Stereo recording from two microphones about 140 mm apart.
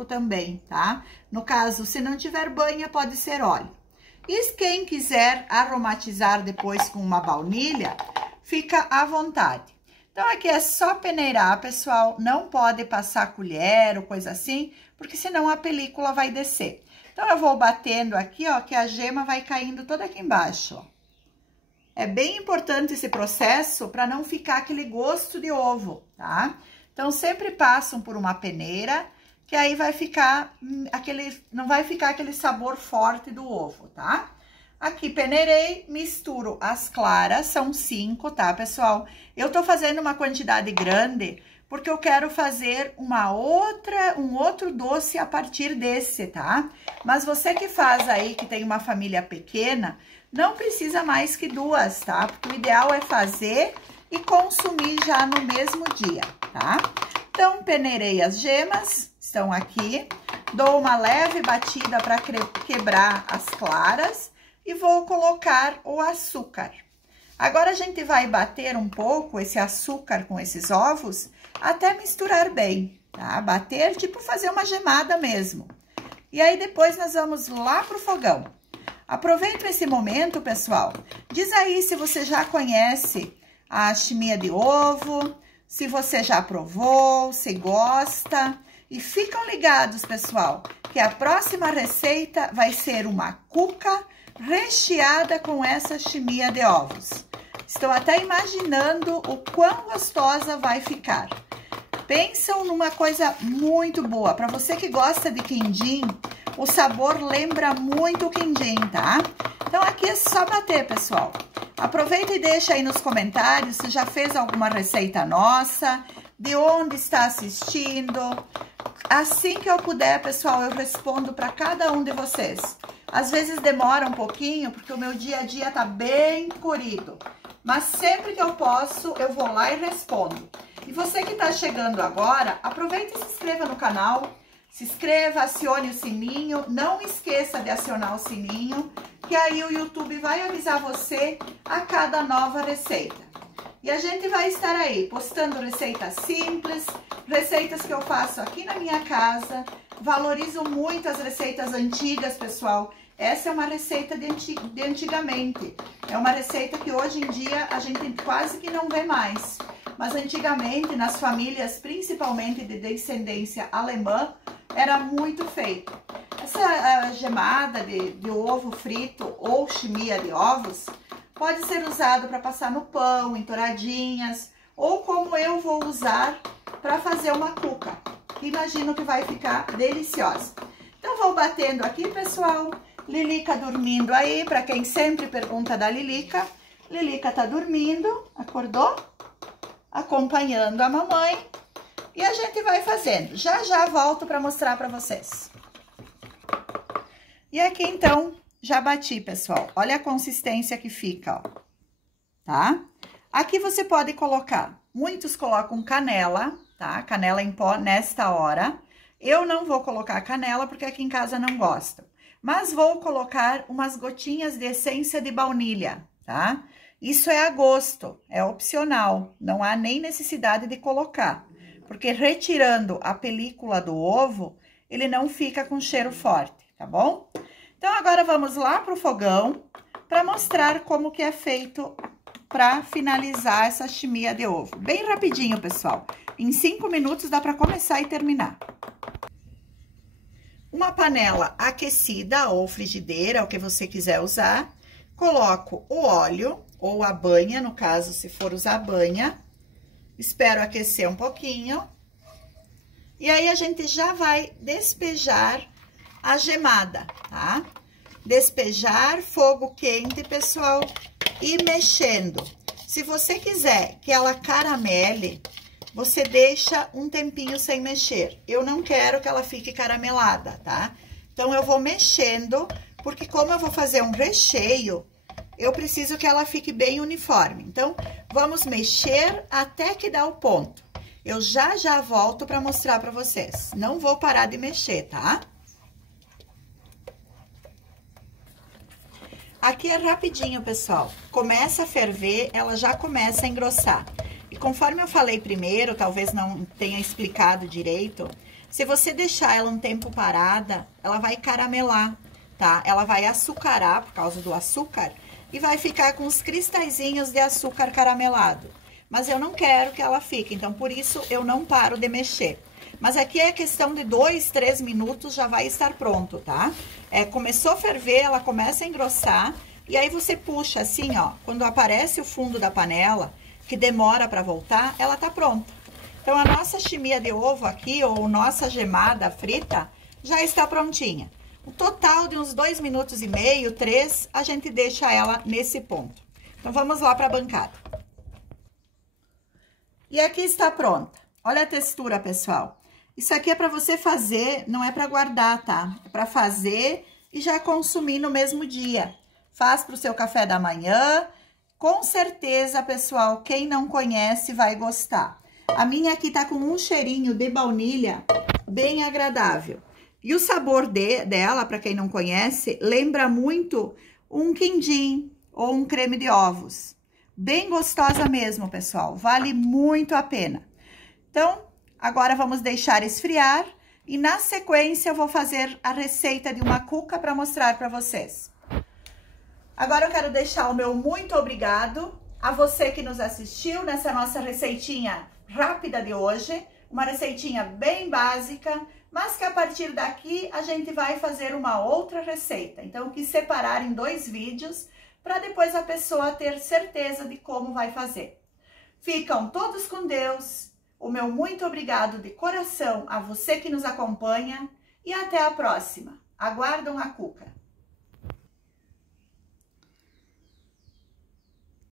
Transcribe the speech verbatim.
também, tá? No caso, se não tiver banha, pode ser óleo. E quem quiser aromatizar depois com uma baunilha, fica à vontade. Então, aqui é só peneirar, pessoal, não pode passar colher ou coisa assim, porque senão a película vai descer. Então, eu vou batendo aqui, ó, que a gema vai caindo toda aqui embaixo, ó. É bem importante esse processo para não ficar aquele gosto de ovo, tá? Então, sempre passam por uma peneira, que aí vai ficar aquele, não vai ficar aquele sabor forte do ovo, tá? Aqui, peneirei, misturo as claras, são cinco, tá, pessoal? Eu tô fazendo uma quantidade grande, porque eu quero fazer uma outra, um outro doce a partir desse, tá? Mas você que faz aí, que tem uma família pequena, não precisa mais que duas, tá? Porque o ideal é fazer e consumir já no mesmo dia, tá? Então, peneirei as gemas, estão aqui, dou uma leve batida para quebrar as claras e vou colocar o açúcar. Agora, a gente vai bater um pouco esse açúcar com esses ovos até misturar bem, tá? Bater, tipo fazer uma gemada mesmo. E aí, depois, nós vamos lá pro fogão. Aproveita esse momento, pessoal. Diz aí se você já conhece a chimia de ovo, se você já provou, se gosta. E ficam ligados, pessoal, que a próxima receita vai ser uma cuca recheada com essa chimia de ovos. Estou até imaginando o quão gostosa vai ficar. Pensam numa coisa muito boa. Para você que gosta de quindim, o sabor lembra muito o quindim, tá? Então, aqui é só bater, pessoal. Aproveita e deixa aí nos comentários se já fez alguma receita nossa, de onde está assistindo. Assim que eu puder, pessoal, eu respondo para cada um de vocês. Às vezes demora um pouquinho, porque o meu dia a dia tá bem corrido. Mas sempre que eu posso, eu vou lá e respondo. E você que tá chegando agora, aproveita e se inscreva no canal. Se inscreva, acione o sininho. Não esqueça de acionar o sininho, que aí o YouTube vai avisar você a cada nova receita. E a gente vai estar aí postando receitas simples, receitas que eu faço aqui na minha casa. Valorizo muito as receitas antigas, pessoal. Essa é uma receita de, antig de antigamente. É uma receita que hoje em dia a gente quase que não vê mais. Mas antigamente, nas famílias, principalmente de descendência alemã, era muito feito. Essa gemada de, de ovo frito ou chimia de ovos pode ser usado para passar no pão, em douradinhas, ou como eu vou usar para fazer uma cuca. Imagino que vai ficar deliciosa. Então, vou batendo aqui, pessoal. Lilica dormindo aí, para quem sempre pergunta da Lilica. Lilica tá dormindo, acordou? Acompanhando a mamãe. E a gente vai fazendo. Já, já volto para mostrar para vocês. E aqui, então, já bati, pessoal. Olha a consistência que fica, ó. Tá? Aqui você pode colocar. Muitos colocam canela, tá? Canela em pó nesta hora. Eu não vou colocar canela, porque aqui em casa não gostam. Mas vou colocar umas gotinhas de essência de baunilha, tá? Isso é a gosto, é opcional, não há nem necessidade de colocar. Porque retirando a película do ovo, ele não fica com cheiro forte, tá bom? Então, agora vamos lá pro fogão para mostrar como que é feito para finalizar essa chimia de ovo. Bem rapidinho, pessoal. Em cinco minutos dá para começar e terminar. Uma panela aquecida ou frigideira, o que você quiser usar. Coloco o óleo ou a banha, no caso, se for usar banha. Espero aquecer um pouquinho. E aí, a gente já vai despejar a gemada, tá? Despejar, fogo quente, pessoal, e mexendo. Se você quiser que ela caramele, você deixa um tempinho sem mexer. Eu não quero que ela fique caramelada, tá? Então, eu vou mexendo, porque como eu vou fazer um recheio, eu preciso que ela fique bem uniforme. Então, vamos mexer até que dá o ponto. Eu já já volto para mostrar para vocês. Não vou parar de mexer, tá? Aqui é rapidinho, pessoal. Começa a ferver, ela já começa a engrossar. E conforme eu falei primeiro, talvez não tenha explicado direito, se você deixar ela um tempo parada, ela vai caramelar, tá? Ela vai açucarar, por causa do açúcar, e vai ficar com os cristalzinhos de açúcar caramelado. Mas eu não quero que ela fique, então por isso eu não paro de mexer. Mas aqui é questão de dois, três minutos, já vai estar pronto, tá? É, começou a ferver, ela começa a engrossar, e aí você puxa assim, ó, quando aparece o fundo da panela, que demora para voltar, ela tá pronta. Então, a nossa chimia de ovo aqui, ou nossa gemada frita, já está prontinha. O total de uns dois minutos e meio, três, a gente deixa ela nesse ponto. Então, vamos lá para a bancada. E aqui está pronta. Olha a textura, pessoal. Isso aqui é para você fazer, não é para guardar, tá? É para fazer e já consumir no mesmo dia. Faz para o seu café da manhã. Com certeza, pessoal, quem não conhece vai gostar. A minha aqui tá com um cheirinho de baunilha bem agradável. E o sabor de, dela, para quem não conhece, lembra muito um quindim ou um creme de ovos. Bem gostosa mesmo, pessoal. Vale muito a pena. Então, agora vamos deixar esfriar. E na sequência, eu vou fazer a receita de uma cuca para mostrar para vocês. Agora eu quero deixar o meu muito obrigado a você que nos assistiu nessa nossa receitinha rápida de hoje. Uma receitinha bem básica, mas que a partir daqui a gente vai fazer uma outra receita. Então, eu quis separar em dois vídeos para depois a pessoa ter certeza de como vai fazer. Ficam todos com Deus. O meu muito obrigado de coração a você que nos acompanha e até a próxima. Aguardam a cuca.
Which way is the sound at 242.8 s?
55° left (ahead or behind).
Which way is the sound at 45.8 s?
10° right (ahead or behind).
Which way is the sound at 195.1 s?
Centre (ahead or behind).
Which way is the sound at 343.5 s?
40° left (ahead or behind).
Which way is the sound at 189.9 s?
30° left (ahead or behind).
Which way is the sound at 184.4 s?
15° left (ahead or behind).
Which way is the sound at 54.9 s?
15° right (ahead or behind).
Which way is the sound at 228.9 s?
5° left (ahead or behind).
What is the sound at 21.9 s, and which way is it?
A woman's voice, 5° right (ahead or behind).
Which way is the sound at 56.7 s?
5° left (ahead or behind).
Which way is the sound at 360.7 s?
10° left (ahead or behind).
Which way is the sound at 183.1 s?
10° right (ahead or behind).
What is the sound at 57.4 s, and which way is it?
A child's voice, 10° right (ahead or behind).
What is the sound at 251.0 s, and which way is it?
Speech, 55° left (ahead or behind).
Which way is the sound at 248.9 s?
65° left (ahead or behind).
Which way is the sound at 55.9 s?
10° right (ahead or behind).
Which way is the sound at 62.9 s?
15° right (ahead or behind).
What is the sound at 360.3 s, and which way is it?
Speech, centre (ahead or behind).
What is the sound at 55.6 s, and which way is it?
Speech, 10° left (ahead or behind).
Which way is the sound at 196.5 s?
5° left (ahead or behind).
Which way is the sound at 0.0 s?
10° right (ahead or behind).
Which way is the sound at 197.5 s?
10° left (ahead or behind).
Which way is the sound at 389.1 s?
15° left (ahead or behind).